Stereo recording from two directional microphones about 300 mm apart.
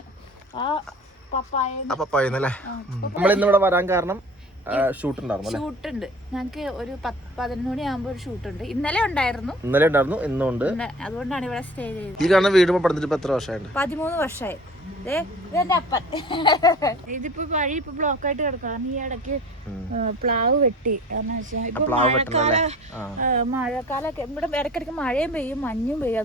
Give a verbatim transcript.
പപ്പായന്നല്ലേ. നമ്മളിന്നിവിടെ വരാൻ കാരണം ഷൂട്ട് ഉണ്ടായിരുന്നു. ഷൂട്ടുണ്ട് ഞങ്ങക്ക് ഒരു പതിനൊന്ന് മണി ആകുമ്പോ ഒരു ഷൂട്ടുണ്ട്. ഇന്നലെ ഉണ്ടായിരുന്നു ഇന്നലെ ഉണ്ടായിരുന്നു ഇന്നും ഉണ്ട്. അതുകൊണ്ടാണ് ഇവിടെ സ്റ്റേ ചെയ്തത്. ഈ കാണുന്ന വീട് പണിതിട്ട് എത്ര വർഷമായിട്ട്? പതിമൂന്ന് വർഷമായി. ഇതെന്റെ അപ്പൻ. ഇതിപ്പോ വഴി ഇപ്പൊ ബ്ലോക്ക് ആയിട്ട് കിടക്കാം. ഈ ഇടയ്ക്ക് പ്ലാവ് വെട്ടി. കാരണം വെച്ചാൽ ഇപ്പൊ മഴക്കാല മഴക്കാലൊക്കെ ഇവിടെ ഇടയ്ക്കിടയ്ക്ക് മഴയും പെയ്യും മഞ്ഞും പെയ്യും.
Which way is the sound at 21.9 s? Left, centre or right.
Right.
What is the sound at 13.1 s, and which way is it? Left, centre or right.
Speech, centre.